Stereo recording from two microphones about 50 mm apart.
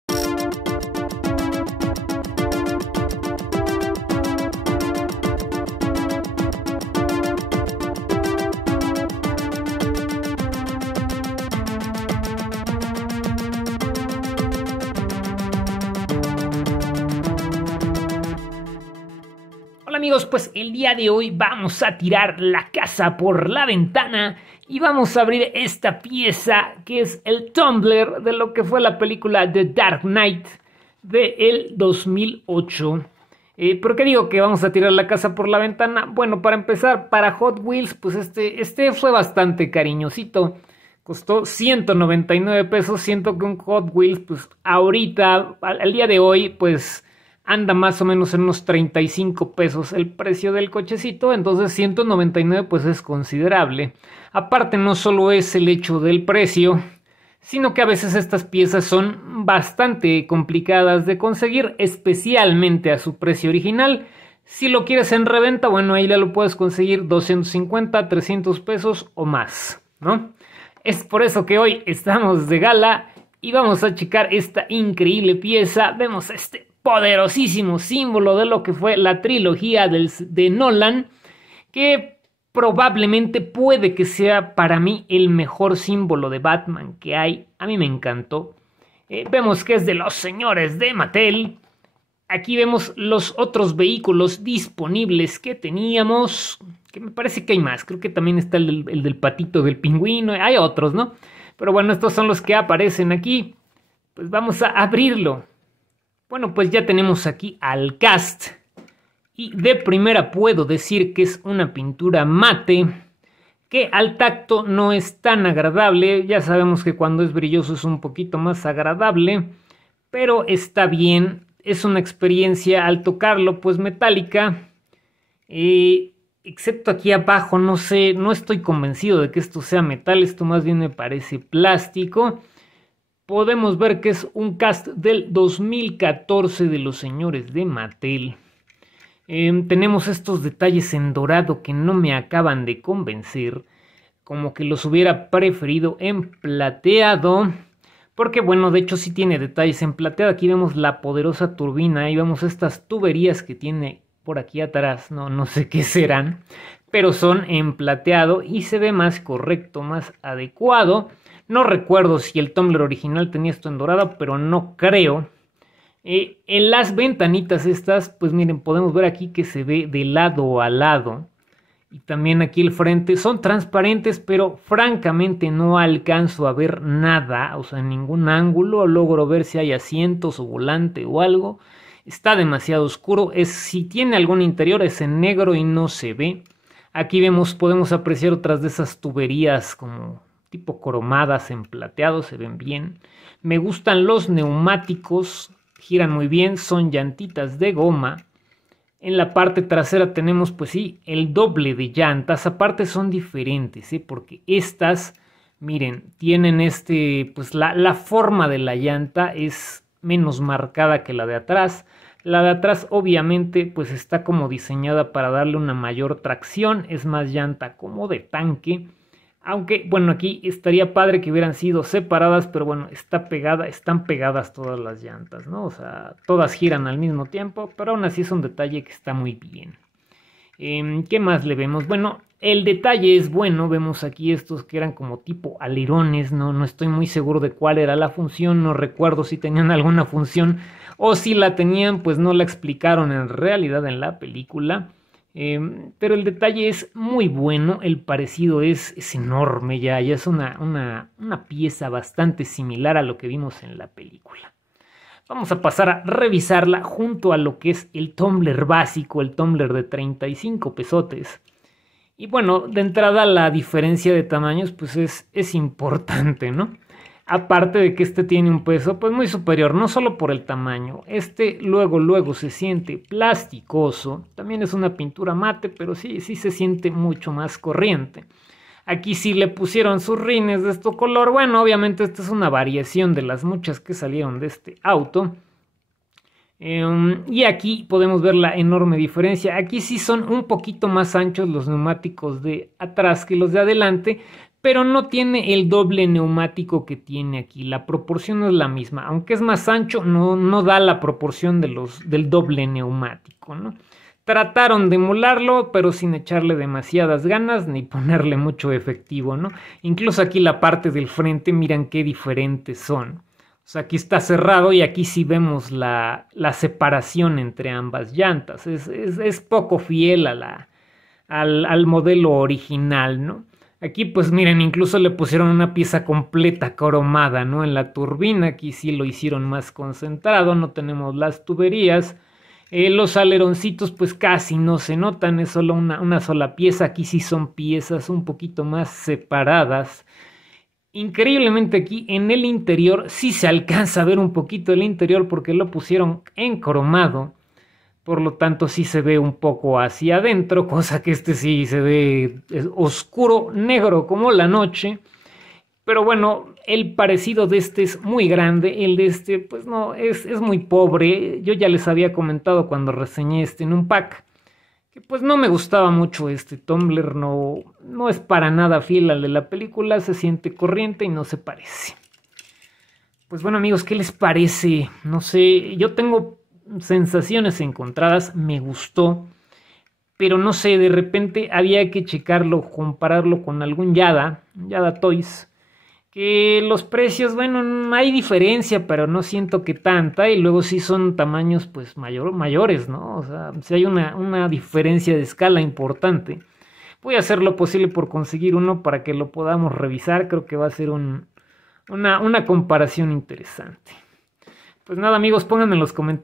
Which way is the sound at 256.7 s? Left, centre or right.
Right.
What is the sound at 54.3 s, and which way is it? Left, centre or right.
Speech, centre.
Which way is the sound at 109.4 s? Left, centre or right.
Centre.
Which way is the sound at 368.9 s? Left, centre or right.
Right.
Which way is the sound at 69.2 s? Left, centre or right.
Right.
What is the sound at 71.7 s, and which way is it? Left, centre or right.
Speech, right.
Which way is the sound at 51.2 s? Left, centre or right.
Right.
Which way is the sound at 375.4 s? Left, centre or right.
Right.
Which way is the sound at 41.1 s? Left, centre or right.
Right.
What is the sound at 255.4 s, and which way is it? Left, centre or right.
Speech, centre.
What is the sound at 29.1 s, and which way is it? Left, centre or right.
Speech, right.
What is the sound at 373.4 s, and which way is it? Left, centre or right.
Speech, centre.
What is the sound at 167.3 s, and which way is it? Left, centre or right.
Speech, centre.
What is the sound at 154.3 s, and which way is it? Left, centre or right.
Speech, centre.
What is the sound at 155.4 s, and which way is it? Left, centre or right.
Speech, right.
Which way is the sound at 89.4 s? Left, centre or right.
Right.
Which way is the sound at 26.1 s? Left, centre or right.
Right.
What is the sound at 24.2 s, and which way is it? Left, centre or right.
A woman's voice, centre.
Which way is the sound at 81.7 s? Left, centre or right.
Right.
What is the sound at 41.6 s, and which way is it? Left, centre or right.
Speech, right.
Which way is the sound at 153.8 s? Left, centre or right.
Right.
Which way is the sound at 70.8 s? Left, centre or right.
Right.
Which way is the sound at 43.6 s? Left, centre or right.
Right.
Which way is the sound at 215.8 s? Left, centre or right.
Right.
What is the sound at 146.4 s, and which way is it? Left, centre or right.
Speech, centre.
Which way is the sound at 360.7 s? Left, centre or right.
Centre.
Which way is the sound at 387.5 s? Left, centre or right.
Centre.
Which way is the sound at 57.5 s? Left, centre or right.
Right.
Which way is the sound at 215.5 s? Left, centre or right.
Centre.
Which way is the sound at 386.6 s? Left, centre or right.
Right.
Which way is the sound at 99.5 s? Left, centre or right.
Right.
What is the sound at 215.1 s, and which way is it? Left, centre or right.
Speech, right.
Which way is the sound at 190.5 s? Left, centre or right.
Centre.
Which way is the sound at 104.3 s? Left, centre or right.
Right.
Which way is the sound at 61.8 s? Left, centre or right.
Right.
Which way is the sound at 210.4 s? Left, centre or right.
Centre.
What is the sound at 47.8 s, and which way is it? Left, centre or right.
Speech, centre.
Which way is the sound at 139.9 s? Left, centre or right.
Right.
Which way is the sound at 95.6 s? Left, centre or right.
Centre.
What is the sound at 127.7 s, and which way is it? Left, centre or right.
Speech, centre.